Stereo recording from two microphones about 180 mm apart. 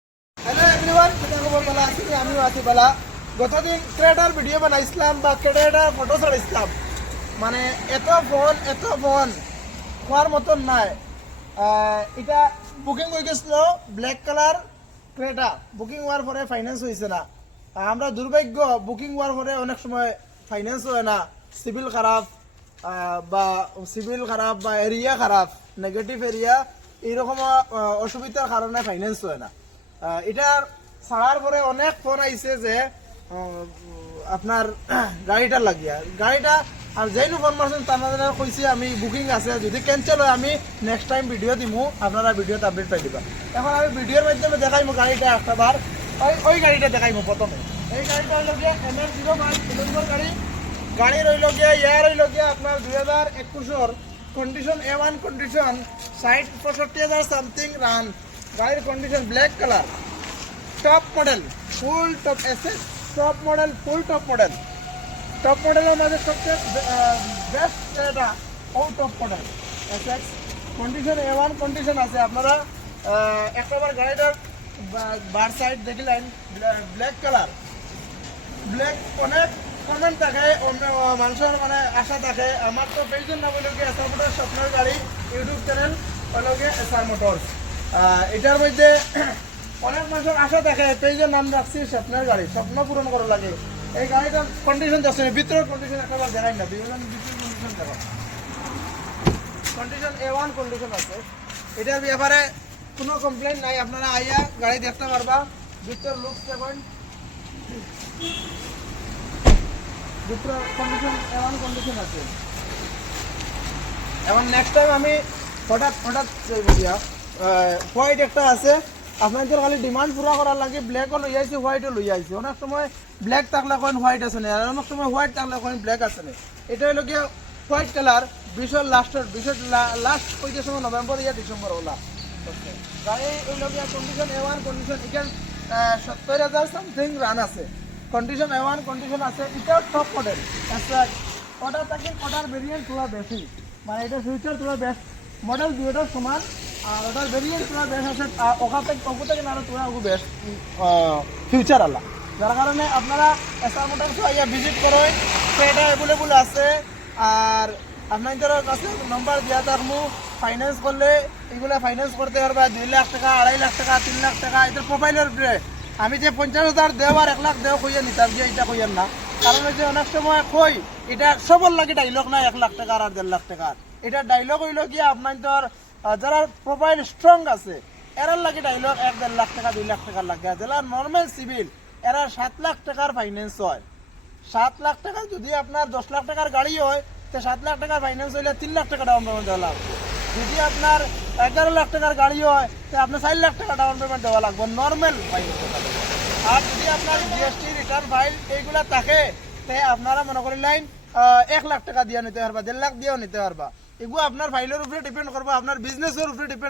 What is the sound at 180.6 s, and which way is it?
Speech, 35° right (ahead or behind).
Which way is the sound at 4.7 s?
45° right (ahead or behind).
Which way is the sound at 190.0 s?
60° right (ahead or behind).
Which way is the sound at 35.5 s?
20° right (ahead or behind).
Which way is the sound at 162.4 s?
35° right (ahead or behind).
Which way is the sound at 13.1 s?
35° right (ahead or behind).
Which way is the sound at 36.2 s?
35° right (ahead or behind).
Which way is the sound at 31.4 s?
45° right (ahead or behind).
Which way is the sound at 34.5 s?
35° right (ahead or behind).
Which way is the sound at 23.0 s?
20° right (ahead or behind).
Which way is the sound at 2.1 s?
30° right (ahead or behind).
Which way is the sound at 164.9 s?
10° right (ahead or behind).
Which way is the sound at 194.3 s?
25° right (ahead or behind).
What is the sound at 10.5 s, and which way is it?
A man's voice, 30° right (ahead or behind).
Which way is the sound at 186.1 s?
30° right (ahead or behind).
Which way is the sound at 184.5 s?
25° right (ahead or behind).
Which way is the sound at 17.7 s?
45° right (ahead or behind).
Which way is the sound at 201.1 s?
20° right (ahead or behind).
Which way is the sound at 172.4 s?
35° right (ahead or behind).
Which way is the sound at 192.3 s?
30° right (ahead or behind).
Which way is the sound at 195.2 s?
65° right (ahead or behind).